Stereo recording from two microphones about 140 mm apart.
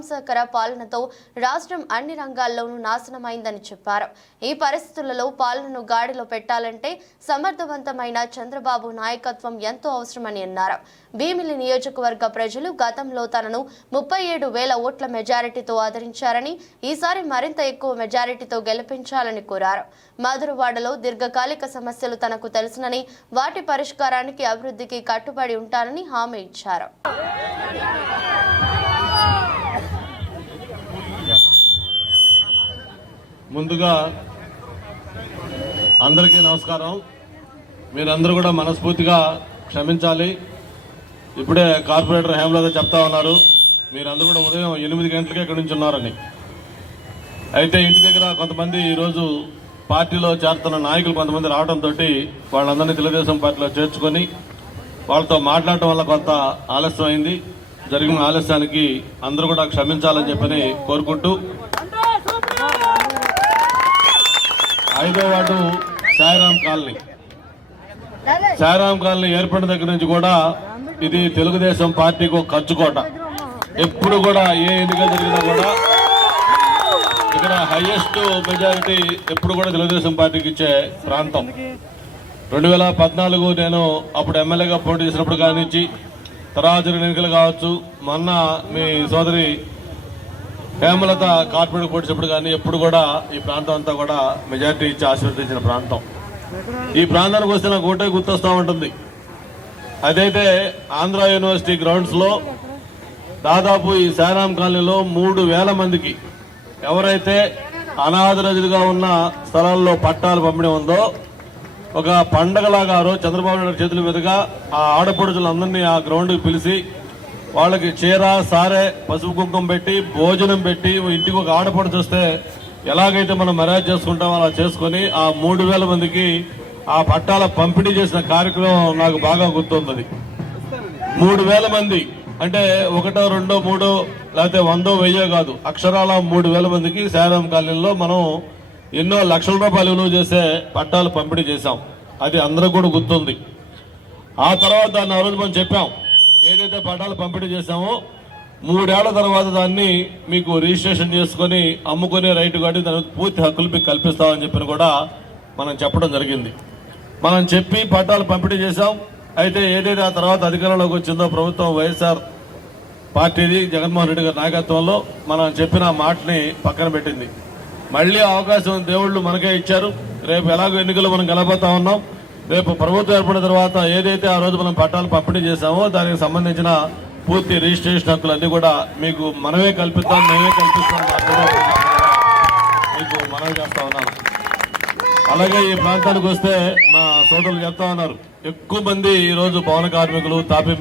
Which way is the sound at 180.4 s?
40° right (ahead or behind).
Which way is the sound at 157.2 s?
15° right (ahead or behind).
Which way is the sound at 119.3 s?
15° right (ahead or behind).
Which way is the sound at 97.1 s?
10° right (ahead or behind).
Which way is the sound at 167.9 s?
15° right (ahead or behind).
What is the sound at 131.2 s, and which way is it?
A man's voice, 15° right (ahead or behind).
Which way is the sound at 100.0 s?
10° right (ahead or behind).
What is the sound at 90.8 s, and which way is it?
A man's voice, 15° right (ahead or behind).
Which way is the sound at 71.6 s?
15° right (ahead or behind).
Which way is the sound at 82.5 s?
10° right (ahead or behind).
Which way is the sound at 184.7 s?
10° right (ahead or behind).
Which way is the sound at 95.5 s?
10° right (ahead or behind).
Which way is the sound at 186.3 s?
15° right (ahead or behind).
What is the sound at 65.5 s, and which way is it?
Speech, centre (ahead or behind).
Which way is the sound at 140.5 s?
5° right (ahead or behind).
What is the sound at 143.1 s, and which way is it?
A man's voice, 15° right (ahead or behind).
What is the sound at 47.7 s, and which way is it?
A man's voice, 10° right (ahead or behind).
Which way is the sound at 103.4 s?
10° right (ahead or behind).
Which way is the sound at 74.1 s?
10° right (ahead or behind).